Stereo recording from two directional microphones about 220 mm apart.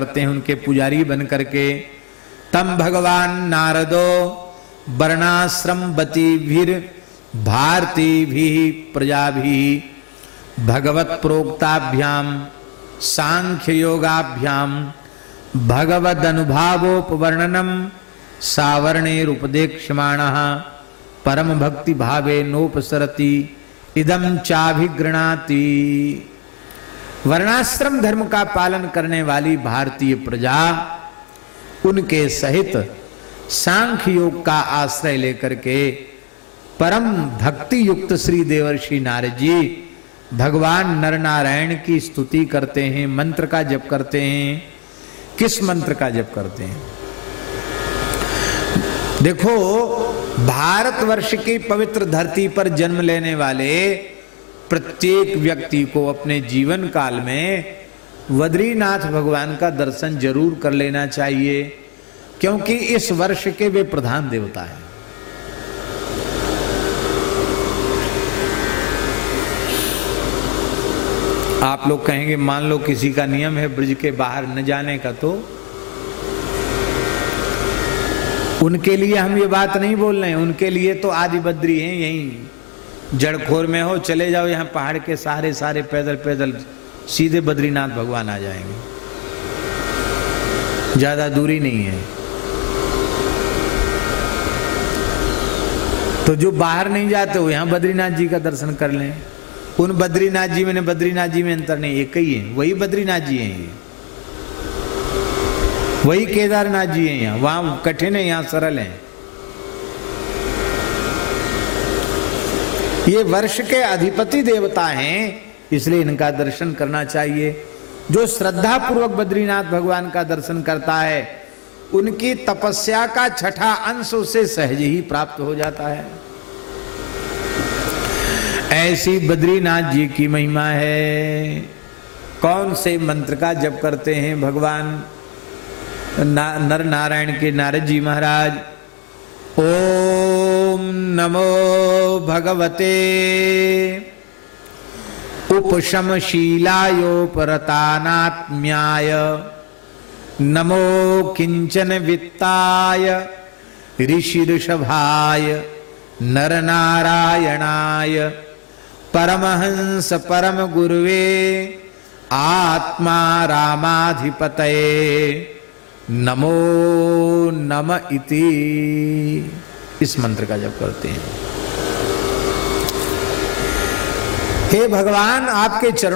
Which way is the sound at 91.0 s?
20° left (ahead or behind).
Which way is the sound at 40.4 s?
20° left (ahead or behind).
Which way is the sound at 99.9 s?
15° left (ahead or behind).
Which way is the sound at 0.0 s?
15° left (ahead or behind).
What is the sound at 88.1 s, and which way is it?
A man's voice, 20° left (ahead or behind).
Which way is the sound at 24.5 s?
15° left (ahead or behind).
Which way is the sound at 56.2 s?
15° left (ahead or behind).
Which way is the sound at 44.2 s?
10° left (ahead or behind).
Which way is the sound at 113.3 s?
20° left (ahead or behind).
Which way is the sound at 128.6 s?
15° left (ahead or behind).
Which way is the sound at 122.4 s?
25° left (ahead or behind).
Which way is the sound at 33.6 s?
20° left (ahead or behind).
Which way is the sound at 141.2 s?
25° left (ahead or behind).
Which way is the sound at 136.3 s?
20° left (ahead or behind).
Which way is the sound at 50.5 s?
20° left (ahead or behind).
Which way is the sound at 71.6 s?
20° left (ahead or behind).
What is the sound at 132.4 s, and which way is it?
Mantra, 25° left (ahead or behind).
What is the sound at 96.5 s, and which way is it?
A man's voice, 20° left (ahead or behind).